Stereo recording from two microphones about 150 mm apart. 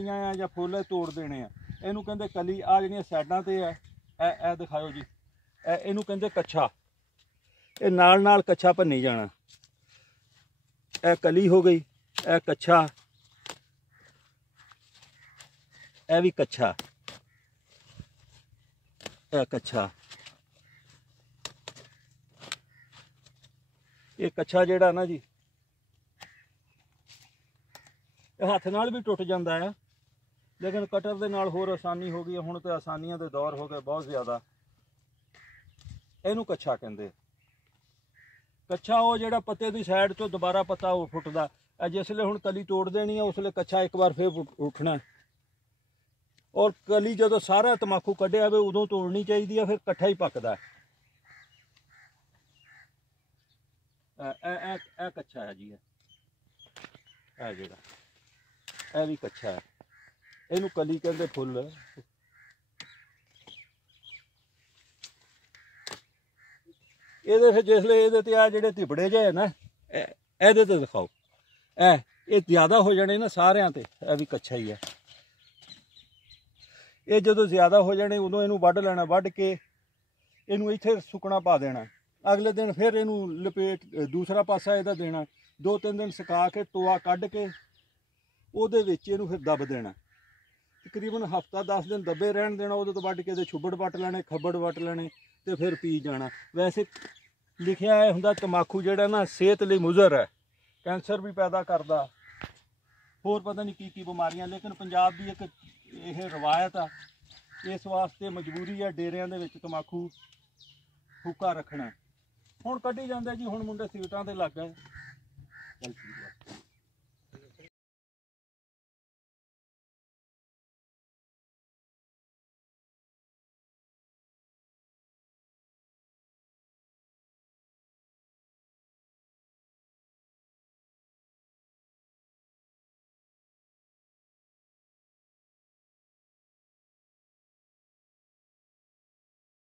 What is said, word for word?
ਆ ਜਾਂ ਫੁੱਲ ਤੋੜ ਦੇਣੇ ਆ। ਇਹਨੂੰ ਕਹਿੰਦੇ ਕਲੀ। ਆ ਜਿਹੜੀਆਂ ਸਾਈਡਾਂ ਤੇ ਹੈ ਇਹ ਇਹ ਦਿਖਾਓ ਜੀ, ਇਹ ਇਹਨੂੰ ਕਹਿੰਦੇ ਕੱਛਾ। ਇਹ ਨਾਲ ਨਾਲ ਕੱਛਾ ਭੰਨੀ ਜਾਣਾ। ਇਹ ਕਲੀ ਹੋ ਗਈ, ਇਹ ਕੱਛਾ, ਇਹ ਵੀ ਕੱਛਾ, ਇਹ ਕੱਛਾ। ਇਹ ਕੱਛਾ ਜਿਹੜਾ ਨਾ ਜੀ ਇਹ ਹੱਥ ਨਾਲ ਵੀ ਟੁੱਟ ਜਾਂਦਾ ਹੈ, लेकिन कटर दे नाल होर आसानी हो गई। हुण तो आसानियां दे दौर हो गए बहुत ज़्यादा। इहनूं कच्छा कहंदे। कच्छा वो जिहड़ा पत्ते दी साइड चों दोबारा पत्ता वो फुटदा। जिसले हुण कली तोड़ देनी है उसले कच्छा एक बार फिर उठना। और कली जदों सारा तंबाकू कढ़िया होवे उदों तोड़नी चाहिदी है, फिर कट्ठा ही पकदा। ए ए कच्छा है जी, ए जिहड़ा ए भी कच्छा है। इनू कली कहते फुल। ये फिर जिसले ये आ जोड़े तिबड़े जे है ना ए दिखाओ, ए ये ज़्यादा हो जाने ना सारिया ते, ए भी कच्छा ही है। ये जो ज़्यादा हो जाने उदों इनू वढ़ लेना, वढ़ के इनू इत्थे सुकना पा देना। अगले दिन फिर इनू लपेट दूसरा पासा इहदा देना। दो तीन दिन सुका के टोआ कढ़ के उहदे विच इनू फिर दब देना। तकरीबन हफ्ता दस दिन दबे रहन देना। उदों तो वढ़ के छुबड़ वट लेने, खब्बड़ वट लेने तो फिर पी जाना। वैसे लिखिया है हुंदा तंबाकू जिहड़ा ना सेहत लई मुज़र है, कैंसर भी पैदा करदा, होर पता नहीं की की बीमारियां। लेकिन पंजाब की एक यह रवायत आ, इस वास्ते मजबूरी है डेरियां दे विच तंबाकू हुक्का रखना। हुण कड्ढी जांदे जी, हुण मुंडे सीटां ते लग गए।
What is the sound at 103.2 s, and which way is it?
Speech, 10° left (ahead or behind).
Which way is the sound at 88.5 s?
20° left (ahead or behind).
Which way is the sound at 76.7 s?
25° left (ahead or behind).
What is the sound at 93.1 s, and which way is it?
Speech, 25° left (ahead or behind).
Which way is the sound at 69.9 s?
55° left (ahead or behind).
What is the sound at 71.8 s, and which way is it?
Speech, 35° left (ahead or behind).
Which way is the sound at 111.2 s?
10° left (ahead or behind).